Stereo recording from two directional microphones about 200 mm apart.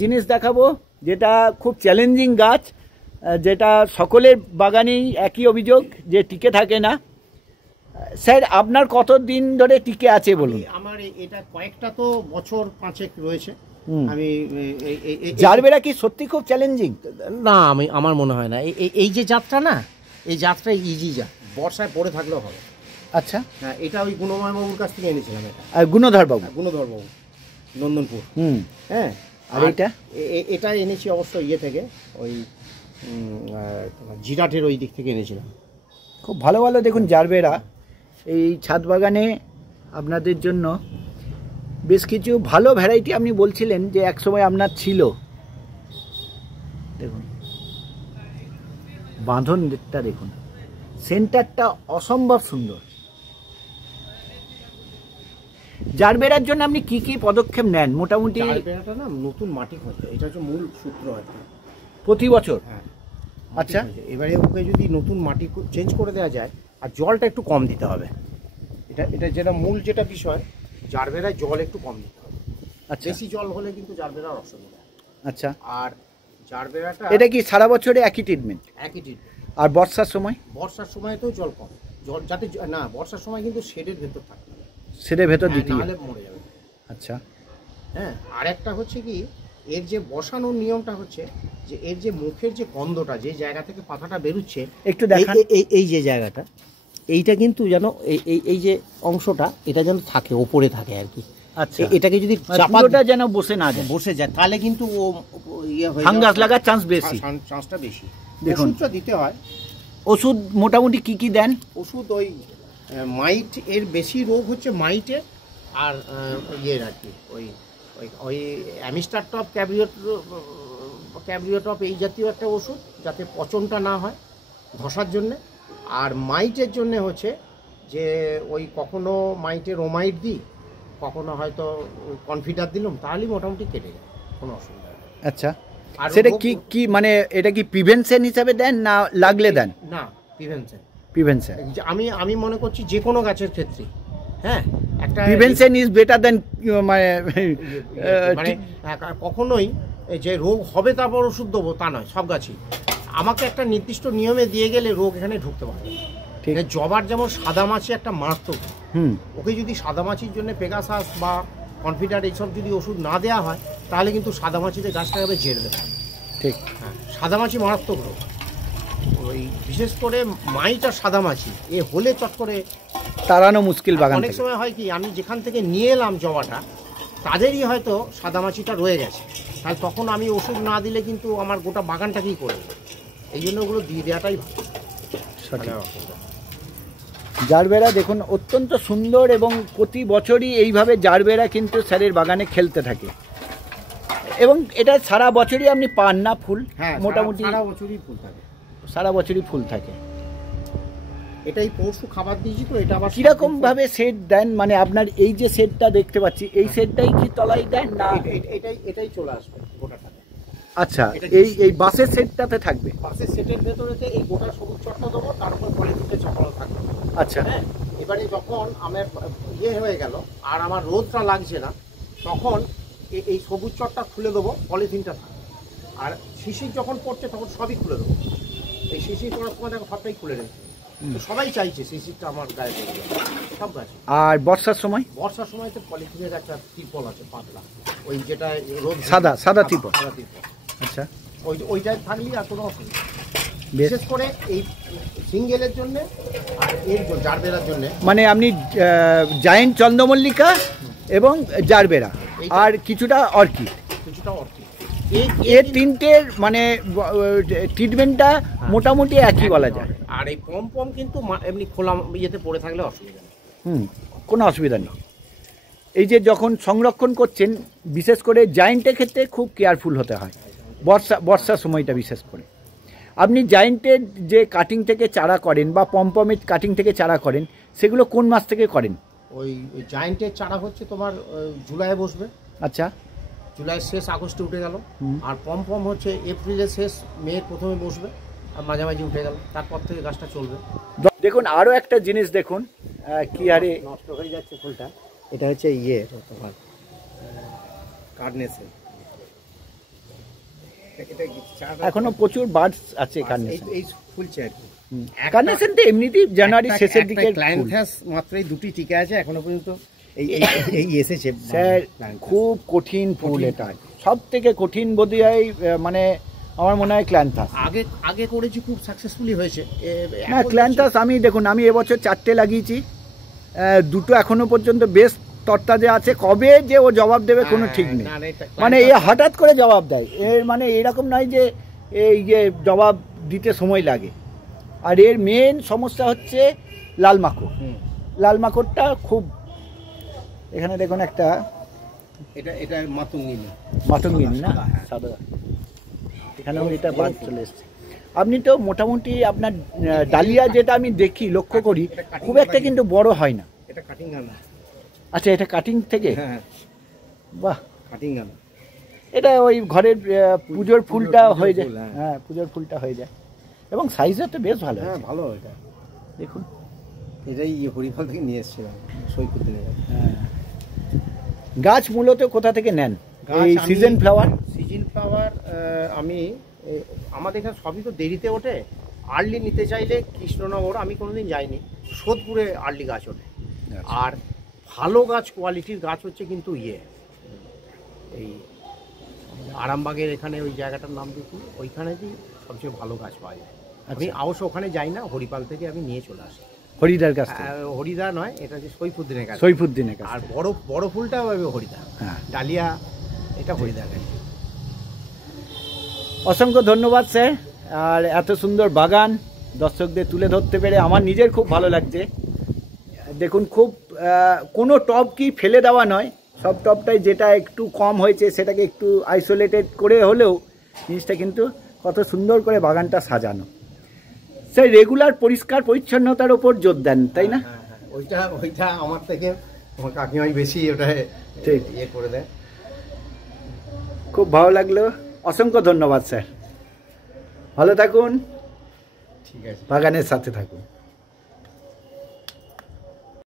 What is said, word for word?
জিনিস দেখাবো যেটা খুব চ্যালেঞ্জিং গাছ, যেটা সকলের বাগানেই একই অভিযোগ যে টিকে থাকে না। স্যার আপনার কত দিন ধরে টিকে আছে বলুন? আমার এটা কয়েকটা তো বছর পাঁচেক রয়েছে। আমি জারবেরা কি সত্যি খুব চ্যালেঞ্জিং? না, আমি আমার মনে হয় না। এই যে জাতটা না, এই জাতটা ইজি জাত, বর্ষায় পড়ে থাকলেও হবে। আচ্ছা, হ্যাঁ, এটা ওই গুণময় বাবুর কাছ থেকে এনেছিলাম। এটা গুণধর বাবু, গুণধর বাবু নন্দনপুর। হুম, হ্যাঁ। আর এটা এটা এনেছি অবশ্য ইয়ে থেকে, ওই জিরাটের ওই দিক থেকে এনেছিলাম। খুব ভালো ভালো দেখুন জারবেরা এই ছাদ বাগানে আপনাদের জন্য বেশ কিছু ভালো ভ্যারাইটি আপনি বলছিলেন যে এক সময় আপনার ছিল। দেখুন বাঁধনটা দেখুন, সেন্টারটা অসম্ভব সুন্দর। জারবেরার জন্য আপনি কি কি পদক্ষেপ নেন মোটামুটি? জারবেরাটা না নতুন মাটি খোঁজে, এটা হচ্ছে মূল সূত্র আর কি, প্রতি বছর। হ্যাঁ, আচ্ছা। এবারে ওকে যদি নতুন মাটি চেঞ্জ করে দেওয়া যায়, আর জলটা একটু কম দিতে হবে। এটা এটা যেটা মূল যেটা বিষয়, জারবেরায় জল একটু কম দিতে হবে। আচ্ছা, বেশি জল হলে কিন্তু জারবেরার অসুবিধা। আচ্ছা, আর জারবেরাটা এটা কি সারা বছরে একই ট্রিটমেন্ট? একই ট্রিটমেন্ট। আর বর্ষার সময়? বর্ষার সময় তো জল কম, জল যাতে না, বর্ষার সময় কিন্তু শেডের ভেতর থাকবে, শেডের ভেতর দিতে হবে, নাহলে মরে যাবে। আচ্ছা, হ্যাঁ। আর একটা হচ্ছে কি, এর যে বসানোর নিয়মটা হচ্ছে যে এর যে মুখের যে গন্ধটা, যে জায়গা থেকে পাতাটা বেরোচ্ছে, একটু দেখান। এই এই যে জায়গাটা, এইটা কিন্তু যেন এই এই যে অংশটা, এটা যেন থাকে, ওপরে থাকে আর কি। আচ্ছা, এটাকে যদি চাপাটা যেন বসে না যায়, বসে যায়, তাহলে কিন্তু ও ইয়ে হয়ে ফাঙ্গাস লাগার চান্স বেশি, চান্সটা বেশি। দেখুন, ওষুধটা দিতে হয়। ওষুধ মোটামুটি কি কি দেন? ওষুধ ওই মাইট, এর বেশি রোগ হচ্ছে মাইটের আর ইয়ের আর কি, ওই ওই ওই Amistar top, Cabrio Cabrio top, এই জাতীয় একটা ওষুধ, যাতে পচনটা না হয় ধসার জন্যে। আর মাইটের জন্যে হচ্ছে যে ওই কখনো মাইটের ওমাইট দিই, কখনো হয়তো কনফিডার দিলাম, তাহলেই মোটামুটি কেটে যায়, কোনো অসুবিধা নেই। আচ্ছা, আর সেটা কি কি মানে এটা কি প্রিভেনশন হিসাবে দেন না লাগলে দেন? না, প্রিভেনশন। প্রিভেনশন আমি আমি মনে করছি যে কোনো গাছের ক্ষেত্রে, হ্যাঁ, একটা প্রিভেনশন ইজ বেটার দেন মানে মানে কখনোই যে রোগ হবে তারপর ওষুধ দেবো তা নয়, সব গাছই আমাকে একটা নির্দিষ্ট নিয়মে দিয়ে গেলে রোগ এখানে ঢুকতে পারে। ঠিক, জবার যেমন সাদা মাছি একটা মারাত্মক, হুম, ওকে যদি সাদা মাছির জন্য পেগাসাস বা কনফিডার এইসব যদি ওষুধ না দেওয়া হয়, তাহলে কিন্তু সাদা মাছিতে গাছটা হবে জেরে দেবে। ঠিক, হ্যাঁ, সাদা মাছি মারাত্মক রোগ। ওই বিশেষ করে মাইট আর সাদা মাছি এ হলে চট করে তাড়ানো মুশকিল বাগান। অনেক সময় হয় কি, আমি যেখান থেকে নিয়ে এলাম জবাটা, তাদেরই হয়তো সাদা মাছিটা রয়ে গেছে, তাহলে তখন আমি ওষুধ না দিলে কিন্তু আমার গোটা বাগানটাকেই করে দেবে। এই জন্য ওগুলো দিয়ে দেওয়াটাই ভালো। সঠিক। জারবেরা দেখুন অত্যন্ত সুন্দর, এবং প্রতি বছরই এইভাবে জারবেরা কিন্তু স্যারের বাগানে খেলতে থাকে, এবং এটা সারা বছরই আপনি পান না ফুল? হ্যাঁ, মোটামুটি সারা বছরই ফুল থাকে, সারা বছরই ফুল থাকে। এটাই পরশু খাবার দিয়েছি তো, এটা আবার কিরকম ভাবে সেট দেন? মানে আপনার এই যে সেটটা দেখতে পাচ্ছি, এই সেটটাই কি তলায় দেন না এটাই এটাই চলে আসবে গোটাটাতে? আচ্ছা, এই এই বাসের সেটটাতে থাকবে, বাসের সেটের ভেতরেতে এই গোটা সবুজ চটটা দেবো, তার উপর পলিথিনটা চাপানো থাকবে। আচ্ছা, হ্যাঁ। এবারে যখন আমার ইয়ে হয়ে গেল আর আমার রোদটা লাগছে না, তখন এই সবুজ চটটা খুলে দেবো, পলিথিনটা থাকবে। আর শিশির যখন পড়ছে তখন সবই খুলে দেবো। এই শিশির পড়ার সময় দেখো সবটাই খুলে রয়েছে, সবাই চাইছে শিশিরটা আমার গায়ে পড়বে সব গাছে। আর বর্ষার সময় বর্ষার সময় তো পলিথিনের একটা ত্রিপল আছে পাতলা, ওই যেটা রোদ সাদা সাদা ত্রিপল সাদা ত্রিপল আচ্ছা, ওই ওইটাই থাকলে আর কোনো অসুবিধা। বিশেষ করে এই সিঙ্গেলের জন্য আর এর জারবেরার জন্য, মানে আপনি জায়েন্ট চন্দ্রমল্লিকা এবং জারবেরা আর কিছুটা অর্কিড কিছুটা অর্কিড এর তিনটের মানে ট্রিটমেন্টটা মোটামুটি একই বলা যায়। আর এই পম পম কিন্তু এমনি খোলা ইয়েতে পড়ে থাকলে অসুবিধা নেই, হুম কোনো অসুবিধা নেই। এই যে যখন সংরক্ষণ করছেন বিশেষ করে জায়েন্টের ক্ষেত্রে খুব কেয়ারফুল হতে হয়, বর্ষা বর্ষার সময়টা বিশেষ করে। আপনি জায়েন্টের যে কাটিং থেকে চারা করেন বা পমপমের কাটিং থেকে চারা করেন সেগুলো কোন মাস থেকে করেন? ওই জায়েন্টের চারা হচ্ছে তোমার জুলাইয়ে বসবে, আচ্ছা জুলাইয়ের শেষ আগস্টে উঠে গেল। আর পমপম হচ্ছে এপ্রিলের শেষ মেয়ের প্রথমে বসবে আর মাঝামাঝি উঠে গেল, তারপর থেকে গাছটা চলবে। দেখুন আরও একটা জিনিস দেখুন কি আরে নষ্ট হয়ে যাচ্ছে ফুলটা, এটা হচ্ছে ইয়ে তোমার কার্নেসেন, এখনো প্রচুর বার্ডস আছে কার্নেসেন এই ফুলছে আর কি। কার্নেসেন তো এমনিতেই জানুয়ারি শেষের দিকে ক্লাইন্থাস মাত্রই দুটি টিকে আছে এখনো পর্যন্ত এই এই এসেছে স্যার। খুব কঠিন ফুল, এটা সব থেকে কঠিন বোধহয় মানে আমার মনে হয় ক্ল্যান্থাস। আগে আগে করেছি খুব সাকসেসফুলি হয়েছে না ক্ল্যান্থাস। আমি দেখুন আমি এবছর চারটে লাগিয়েছি, দুটো এখনো পর্যন্ত বেশ তরতাজা আছে, কবে যে ও জবাব দেবে কোনো ঠিক নেই, মানে এ হঠাৎ করে জবাব দেয়, এর মানে এরকম নয় যে এই যে জবাব দিতে সময় লাগে। আর এর মেন সমস্যা হচ্ছে লাল মাকড়, লাল মাকড়টা খুব। এখানে দেখুন একটা এটা এটা মাতঙ্গিনী মাতঙ্গিনী না সাদা, এখানেও এটা বাদ চলে এসছে। আপনি তো মোটামুটি আপনার ডালিয়া যেটা আমি দেখি লক্ষ্য করি খুব একটা কিন্তু বড় হয় না, এটা কাটিং গানা। আচ্ছা এটা কাটিং থেকে, হ্যাঁ বাহ কাটিং গানা, এটা ওই ঘরের পুজোর ফুলটা হয়ে যায়, হ্যাঁ পুজোর ফুলটা হয়ে যায় এবং সাইজও তো বেশ ভালো, হ্যাঁ ভালো। এটা দেখুন এটাই হরিফল থেকে নিয়ে এসেছিলাম সৈকত দিনে। হ্যাঁ গাছ মূলত কোথা থেকে নেন এই সিজন ফ্লাওয়ার? সিজন ফ্লাওয়ার আমি আমাদের এখানে সবই তো দেরিতে ওঠে, আর্লি নিতে চাইলে কৃষ্ণনগর আমি কোনোদিন যাইনি, সোদপুরে আর্লি গাছ ওঠে। আর ভালো গাছ কোয়ালিটির গাছ হচ্ছে কিন্তু ইয়ে এই আরামবাগের এখানে ওই জায়গাটার নাম দেখি, ওইখানেই সবচেয়ে ভালো গাছ পাওয়া যায়। আমি অবশ্য ওখানে যাই না, হরিপাল থেকে আমি নিয়ে চলে আসি। হরিদার কাছ থেকে? হরিদা নয়, এটা যে সৈফুদ্দিনের কাছে। সৈফুদ্দিনের কাছে। আর বড় বড় ফুলটা হবে হরিদা, হ্যাঁ ডালিয়া এটা হরিদার কাছে। অসংখ্য ধন্যবাদ স্যার, আর এত সুন্দর বাগান দর্শকদের তুলে ধরতে পেরে আমার নিজের খুব ভালো লাগছে। দেখুন খুব কোনো টব কি ফেলে দেওয়া নয়, সব টবটাই যেটা একটু কম হয়েছে সেটাকে একটু আইসোলেটেড করে হলেও জিনিসটা কিন্তু কত সুন্দর করে বাগানটা সাজানো। স্যার রেগুলার পরিষ্কার পরিচ্ছন্নতার ওপর জোর দেন তাই না? ওইটা ওইটা আমার থেকে আমার কাকিমাই বেশি ওটা ঠিক ইয়ে করে দেয়। খুব ভালো লাগলো, অসংখ্য ধন্যবাদ স্যার, ভালো থাকুন, ঠিক আছে বাগানের সাথে থাকুন।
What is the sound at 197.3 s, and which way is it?
Speech, 55° left (ahead or behind).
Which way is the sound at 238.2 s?
15° left (ahead or behind).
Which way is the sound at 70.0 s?
40° left (ahead or behind).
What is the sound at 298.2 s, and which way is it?
A man's voice, 55° left (ahead or behind).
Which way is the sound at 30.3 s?
30° right (ahead or behind).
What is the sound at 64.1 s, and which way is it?
Speech, 40° right (ahead or behind).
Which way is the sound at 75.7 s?
15° left (ahead or behind).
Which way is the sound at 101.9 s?
25° left (ahead or behind).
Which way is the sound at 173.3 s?
Centre (ahead or behind).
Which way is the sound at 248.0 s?
5° right (ahead or behind).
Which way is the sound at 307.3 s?
50° left (ahead or behind).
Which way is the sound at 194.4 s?
5° left (ahead or behind).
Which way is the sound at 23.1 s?
Centre (ahead or behind).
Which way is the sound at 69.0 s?
50° left (ahead or behind).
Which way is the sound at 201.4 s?
20° left (ahead or behind).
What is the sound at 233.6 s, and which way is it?
Speech, 15° left (ahead or behind).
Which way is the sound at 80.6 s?
25° left (ahead or behind).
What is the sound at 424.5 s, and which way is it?
A man's voice, 5° left (ahead or behind).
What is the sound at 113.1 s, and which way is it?
Speech, 40° left (ahead or behind).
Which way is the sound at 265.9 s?
Centre (ahead or behind).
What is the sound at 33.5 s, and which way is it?
Speech, 30° right (ahead or behind).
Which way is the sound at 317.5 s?
55° left (ahead or behind).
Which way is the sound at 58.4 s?
30° right (ahead or behind).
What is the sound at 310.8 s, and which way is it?
Speech, 40° left (ahead or behind).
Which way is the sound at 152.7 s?
35° left (ahead or behind).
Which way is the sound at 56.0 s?
5° left (ahead or behind).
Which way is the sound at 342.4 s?
50° left (ahead or behind).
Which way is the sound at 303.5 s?
45° left (ahead or behind).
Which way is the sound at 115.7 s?
30° left (ahead or behind).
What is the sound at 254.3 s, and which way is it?
Speech, 10° left (ahead or behind).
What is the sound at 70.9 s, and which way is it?
Speech, 10° left (ahead or behind).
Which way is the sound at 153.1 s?
10° left (ahead or behind).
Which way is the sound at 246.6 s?
35° left (ahead or behind).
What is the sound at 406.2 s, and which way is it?
Speech, 5° right (ahead or behind).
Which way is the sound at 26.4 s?
25° right (ahead or behind).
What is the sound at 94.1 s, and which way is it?
Speech, centre (ahead or behind).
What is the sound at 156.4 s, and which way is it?
A man's voice, 10° left (ahead or behind).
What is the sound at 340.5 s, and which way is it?
Speech, 15° left (ahead or behind).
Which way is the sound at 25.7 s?
Centre (ahead or behind).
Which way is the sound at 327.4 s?
10° left (ahead or behind).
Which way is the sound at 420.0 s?
10° left (ahead or behind).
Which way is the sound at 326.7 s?
Centre (ahead or behind).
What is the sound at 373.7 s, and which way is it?
Speech, 5° left (ahead or behind).